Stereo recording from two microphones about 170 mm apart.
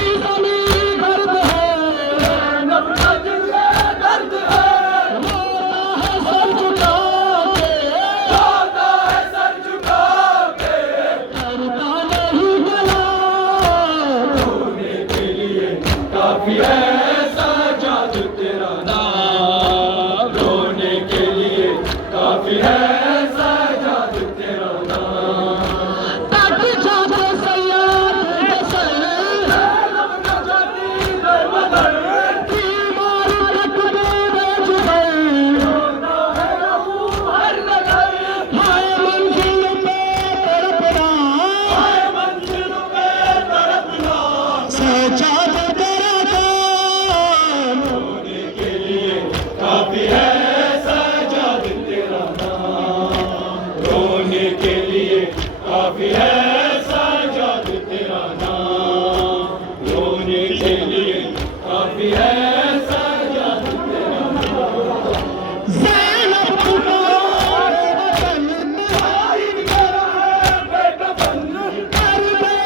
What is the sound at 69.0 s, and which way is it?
Battle cry, 45° right (ahead or behind).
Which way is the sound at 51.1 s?
50° right (ahead or behind).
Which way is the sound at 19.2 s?
30° right (ahead or behind).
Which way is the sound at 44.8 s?
45° right (ahead or behind).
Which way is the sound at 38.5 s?
40° right (ahead or behind).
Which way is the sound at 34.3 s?
30° right (ahead or behind).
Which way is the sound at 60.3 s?
45° right (ahead or behind).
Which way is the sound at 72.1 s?
45° right (ahead or behind).